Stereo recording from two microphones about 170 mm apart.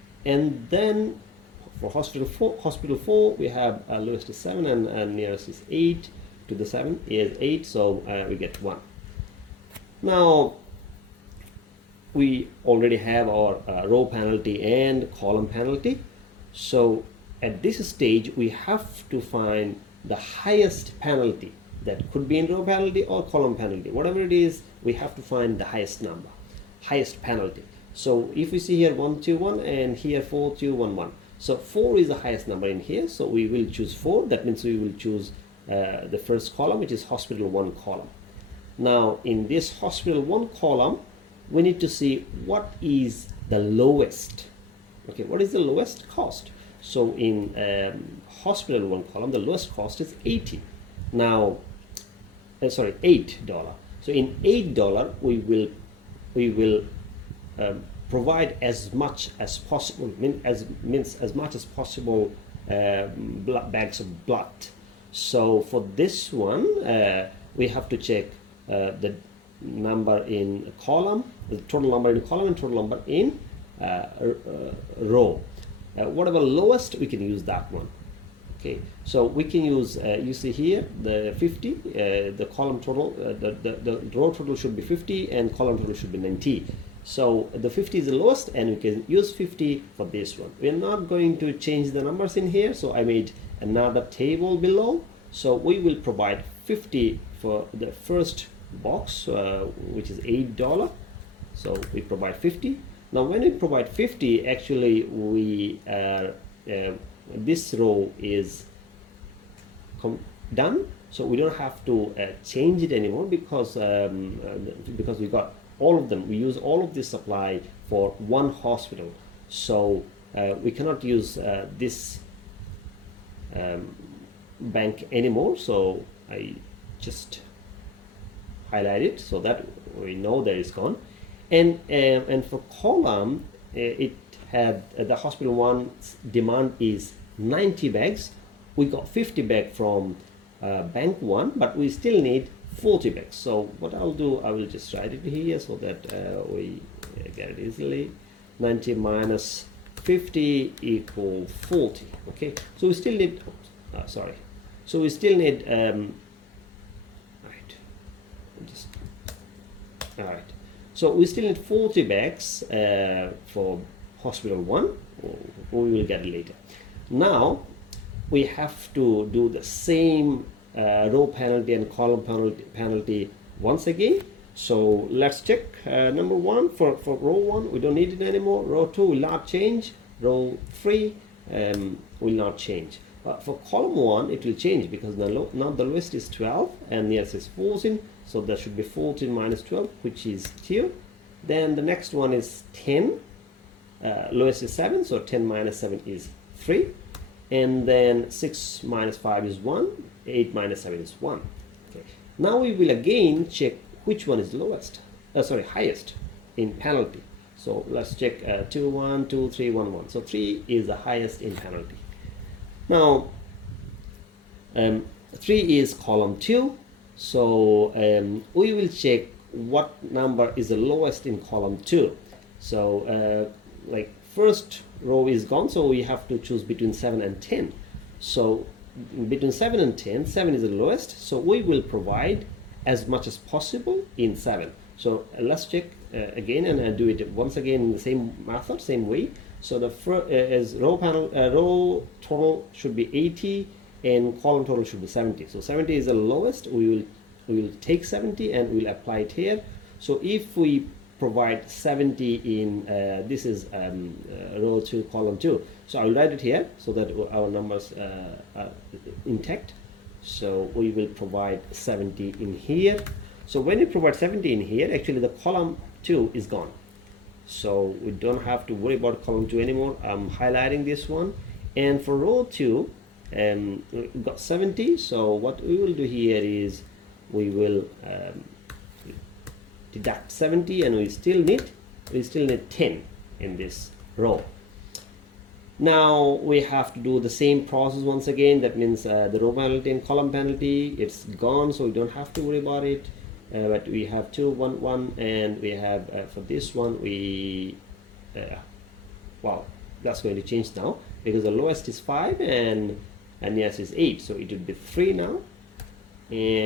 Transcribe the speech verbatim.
And then for hospital four, hospital four, we have uh, lowest is seven and, and nearest is eight to the seven is eight, so uh, we get one. Now we already have our uh, row penalty and column penalty, so at this stage we have to find the highest penalty. That could be in row penalty or column penalty, whatever it is, we have to find the highest number, highest penalty. So if we see here one two one and here four two one one, so four is the highest number in here, so we will choose four. That means we will choose uh, the first column, which is hospital one column. Now in this hospital one column, we need to see what is the lowest. Okay, what is the lowest cost? So in um, hospital one column, the lowest cost is eighty. Now, uh, sorry, eight dollar. So in eight dollar, we will we will um, provide as much as possible. Mean as means as much as possible uh, blood, bags of blood. So for this one, uh, we have to check uh, the number in column, the total number in column, and total number in uh, uh, row. Uh, whatever lowest, we can use that one. Okay, so we can use, uh, you see here, the fifty, uh, the column total, uh, the, the, the row total should be fifty and column total should be ninety. So the fifty is the lowest and we can use fifty for this one. We are not going to change the numbers in here, so I made another table below. So we will provide fifty for the first box, uh, which is eight dollars. So we provide fifty. Now when we provide fifty, actually we are, uh, this row is done, so we don't have to uh, change it anymore because um, uh, because we got all of them. We use all of this supply for one hospital, so uh, we cannot use uh, this um, bank anymore. So I just highlight it so that we know that it's gone. And uh, and for column, uh, it had uh, the hospital one's demand is ninety bags. We got fifty bags from uh, bank one, but we still need forty bags. So what I'll do, I will just write it here so that uh, we get it easily. ninety minus fifty equal forty. Okay, so we still need. Uh, sorry, so we still need um, Right. Just all right. So we still need forty bags uh, for hospital one. We will get it later. Now we have to do the same uh, row penalty and column penalty, penalty once again. So let's check uh, number one for, for row one. We don't need it anymore. Row two will not change. Row three um, will not change. But for column one, it will change because now, now the lowest is twelve and nearest is fourteen. So there should be fourteen minus twelve, which is two. Then the next one is ten. Uh, lowest is seven, so ten minus seven is three. And then six minus five is one. eight minus seven is one. Okay. Now we will again check which one is lowest. Uh, sorry, highest in penalty. So let's check uh, two, one, two, three, one, one. So three is the highest in penalty. Now, um, three is column two. So um, we will check what number is the lowest in column two. So uh, like first row is gone, so we have to choose between seven and ten. So between seven and ten, seven is the lowest, so we will provide as much as possible in seven. So uh, let's check uh, again and uh, do it once again in the same method, same way. So the first uh, is row panel uh, row total should be eighty and column total should be seventy. So seventy is the lowest. We will we will take seventy and we'll apply it here. So if we provide seventy in uh, this is um, uh, row two, column two. So I'll write it here so that our numbers uh, are intact. So we will provide seventy in here. So when you provide seventy in here, actually the column two is gone. So we don't have to worry about column two anymore. I'm highlighting this one. And for row two, um, we've got seventy. So what we will do here is we will um, deduct seventy, and we still need we still need ten in this row. Now we have to do the same process once again. That means uh, the row penalty and column penalty, it's gone, so we don't have to worry about it. Uh, but we have two, one, one, and we have uh, for this one we uh, wow, that's going to change now because the lowest is five and and yes is eight, so it would be three now. And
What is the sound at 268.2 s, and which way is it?
Speech, 50° right (ahead or behind).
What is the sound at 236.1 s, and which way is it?
Speech, 50° right (ahead or behind).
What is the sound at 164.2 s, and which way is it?
Speech, 45° right (ahead or behind).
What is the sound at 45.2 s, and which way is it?
Speech, 45° right (ahead or behind).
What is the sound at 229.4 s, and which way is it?
Speech, 50° right (ahead or behind).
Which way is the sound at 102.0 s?
50° right (ahead or behind).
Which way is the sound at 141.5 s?
45° right (ahead or behind).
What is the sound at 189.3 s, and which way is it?
Speech, 45° right (ahead or behind).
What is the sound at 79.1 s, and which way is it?
Speech, 40° right (ahead or behind).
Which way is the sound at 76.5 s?
35° right (ahead or behind).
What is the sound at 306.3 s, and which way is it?
Speech, 45° right (ahead or behind).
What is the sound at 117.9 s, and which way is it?
Speech, 45° right (ahead or behind).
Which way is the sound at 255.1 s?
55° right (ahead or behind).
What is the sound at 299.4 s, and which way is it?
Speech, 45° right (ahead or behind).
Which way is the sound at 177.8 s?
40° right (ahead or behind).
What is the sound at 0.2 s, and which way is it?
Speech, 45° right (ahead or behind).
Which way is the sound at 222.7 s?
45° right (ahead or behind).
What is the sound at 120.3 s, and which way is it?
Speech, 50° right (ahead or behind).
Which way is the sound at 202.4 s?
40° right (ahead or behind).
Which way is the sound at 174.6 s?
60° right (ahead or behind).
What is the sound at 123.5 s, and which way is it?
Speech, 50° right (ahead or behind).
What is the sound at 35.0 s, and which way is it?
Speech, 55° right (ahead or behind).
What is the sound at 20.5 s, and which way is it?
Speech, 35° right (ahead or behind).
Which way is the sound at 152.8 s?
45° right (ahead or behind).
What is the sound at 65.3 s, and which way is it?
Speech, 45° right (ahead or behind).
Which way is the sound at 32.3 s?
45° right (ahead or behind).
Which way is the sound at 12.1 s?
50° right (ahead or behind).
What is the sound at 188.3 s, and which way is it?
Speech, 45° right (ahead or behind).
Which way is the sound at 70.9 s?
45° right (ahead or behind).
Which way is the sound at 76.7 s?
50° right (ahead or behind).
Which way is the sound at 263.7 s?
60° right (ahead or behind).